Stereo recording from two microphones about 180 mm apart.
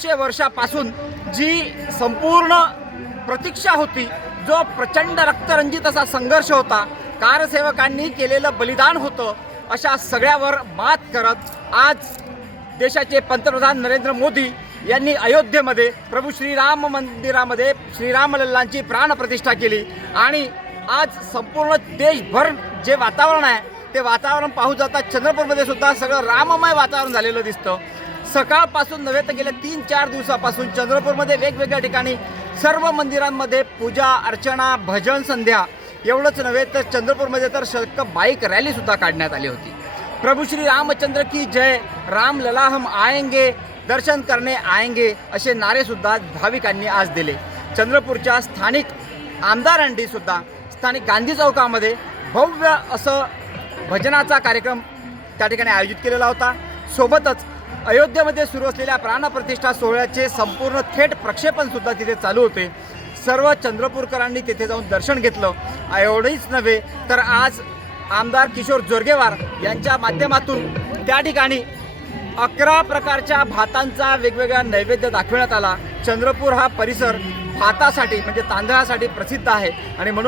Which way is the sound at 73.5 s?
30° right (ahead or behind).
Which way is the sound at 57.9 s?
25° right (ahead or behind).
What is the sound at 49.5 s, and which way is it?
A man's voice, 30° right (ahead or behind).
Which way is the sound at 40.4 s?
30° right (ahead or behind).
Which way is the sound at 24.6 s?
25° right (ahead or behind).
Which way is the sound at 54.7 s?
10° right (ahead or behind).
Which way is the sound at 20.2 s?
25° right (ahead or behind).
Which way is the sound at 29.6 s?
25° right (ahead or behind).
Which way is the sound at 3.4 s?
30° right (ahead or behind).